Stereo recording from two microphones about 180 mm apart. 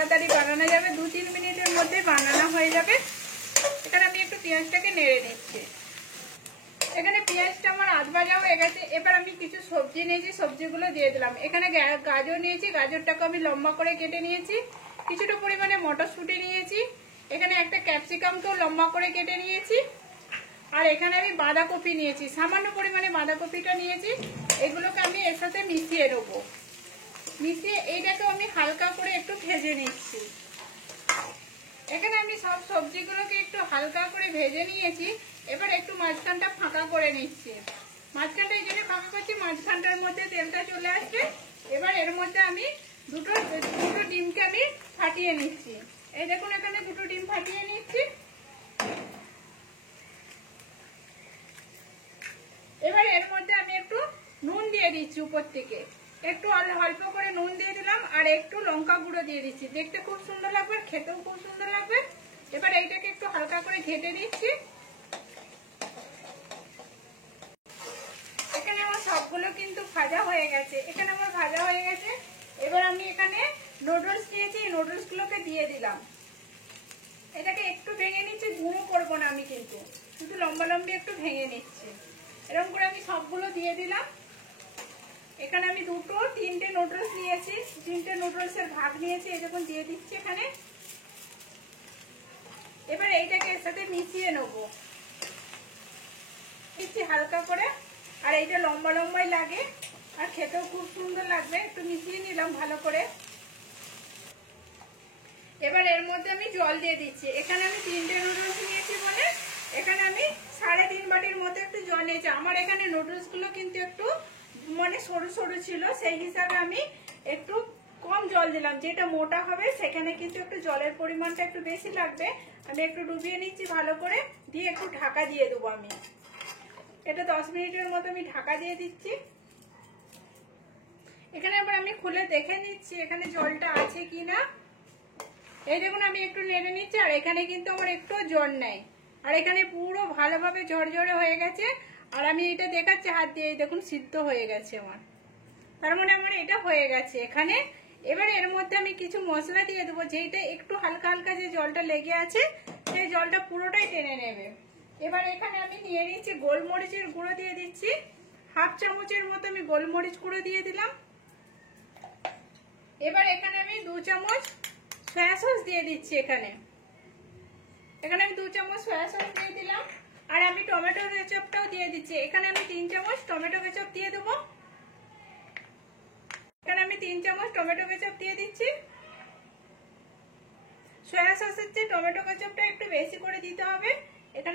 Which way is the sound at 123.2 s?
50° right (ahead or behind).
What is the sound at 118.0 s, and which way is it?
A woman's voice, 45° right (ahead or behind).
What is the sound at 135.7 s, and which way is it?
A woman's voice, 55° right (ahead or behind).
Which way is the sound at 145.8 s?
70° right (ahead or behind).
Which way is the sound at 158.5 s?
60° right (ahead or behind).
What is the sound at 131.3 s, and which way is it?
A woman's voice, 65° right (ahead or behind).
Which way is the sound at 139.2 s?
60° right (ahead or behind).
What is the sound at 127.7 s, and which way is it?
A woman's voice, 45° right (ahead or behind).